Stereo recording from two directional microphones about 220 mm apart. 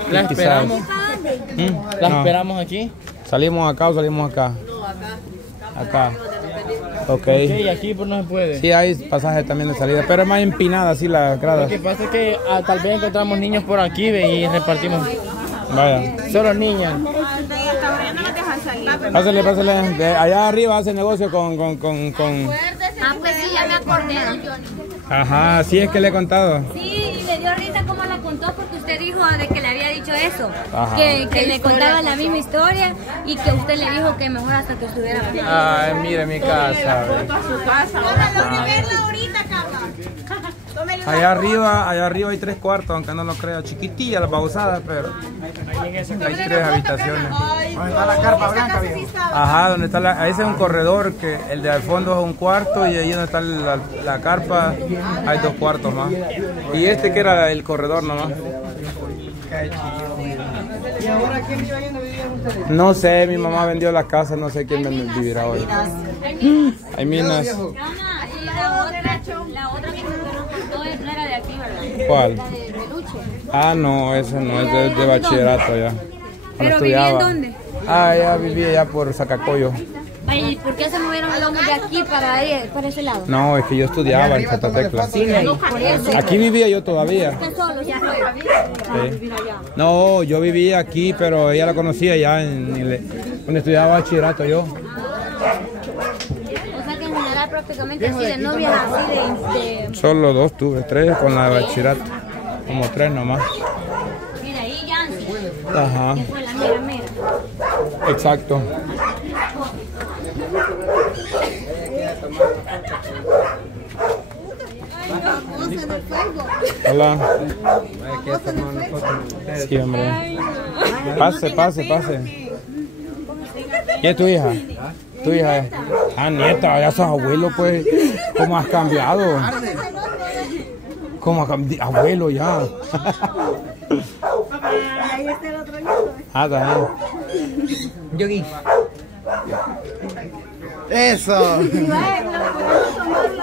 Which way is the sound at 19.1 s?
20° left (ahead or behind).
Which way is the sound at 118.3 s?
20° right (ahead or behind).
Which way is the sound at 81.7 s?
30° left (ahead or behind).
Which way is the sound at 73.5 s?
20° left (ahead or behind).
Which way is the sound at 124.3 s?
15° left (ahead or behind).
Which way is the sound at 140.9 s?
35° right (ahead or behind).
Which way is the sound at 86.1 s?
20° left (ahead or behind).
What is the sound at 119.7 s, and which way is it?
Speech, 30° right (ahead or behind).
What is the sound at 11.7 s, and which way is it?
Speech, 40° left (ahead or behind).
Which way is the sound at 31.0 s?
40° right (ahead or behind).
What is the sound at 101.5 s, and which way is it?
Speech, 30° left (ahead or behind).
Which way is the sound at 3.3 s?
20° left (ahead or behind).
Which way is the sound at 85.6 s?
35° left (ahead or behind).